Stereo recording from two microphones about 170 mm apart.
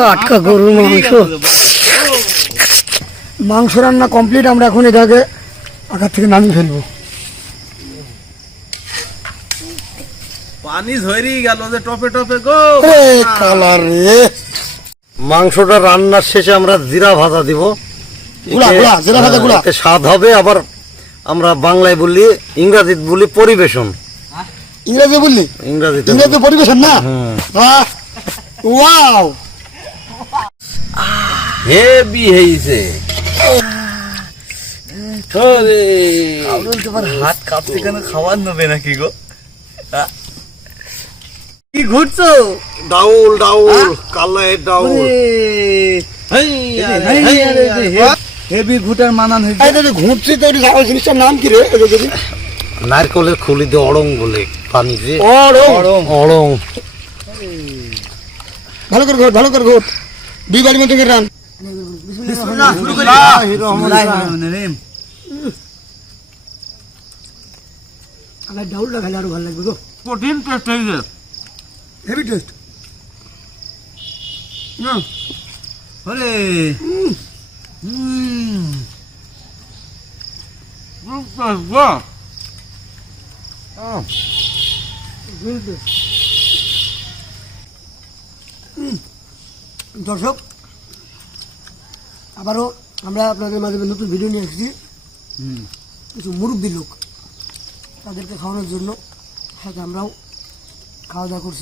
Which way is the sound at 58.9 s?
25° right (ahead or behind).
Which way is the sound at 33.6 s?
10° right (ahead or behind).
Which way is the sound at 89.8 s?
20° left (ahead or behind).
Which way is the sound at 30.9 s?
20° right (ahead or behind).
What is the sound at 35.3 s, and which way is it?
Speech, 30° left (ahead or behind).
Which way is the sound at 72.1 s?
15° left (ahead or behind).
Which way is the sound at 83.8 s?
20° right (ahead or behind).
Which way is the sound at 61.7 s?
15° left (ahead or behind).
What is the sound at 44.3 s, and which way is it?
Speech, 15° left (ahead or behind).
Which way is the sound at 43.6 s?
10° right (ahead or behind).